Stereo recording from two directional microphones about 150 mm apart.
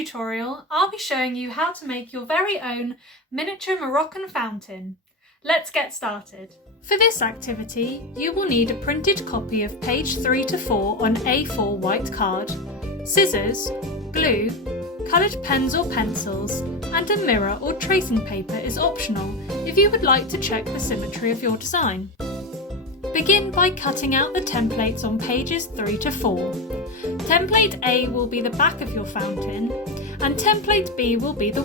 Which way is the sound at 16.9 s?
65° left (ahead or behind).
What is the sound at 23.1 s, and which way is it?
Speech, 55° left (ahead or behind).